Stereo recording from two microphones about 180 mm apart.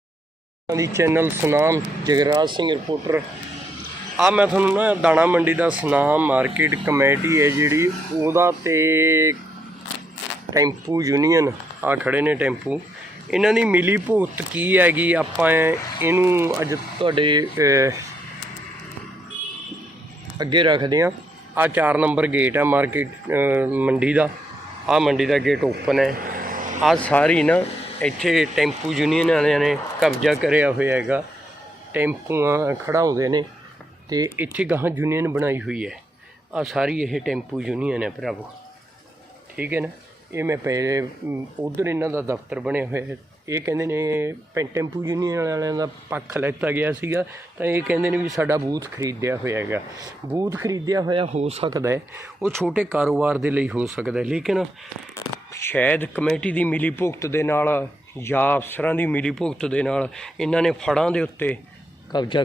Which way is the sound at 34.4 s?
10° right (ahead or behind).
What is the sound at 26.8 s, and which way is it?
Speech, 5° left (ahead or behind).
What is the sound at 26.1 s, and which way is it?
Vehicle, 50° right (ahead or behind).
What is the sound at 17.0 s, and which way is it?
Speech, 25° right (ahead or behind).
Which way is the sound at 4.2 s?
5° right (ahead or behind).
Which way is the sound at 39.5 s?
10° right (ahead or behind).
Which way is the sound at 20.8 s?
20° right (ahead or behind).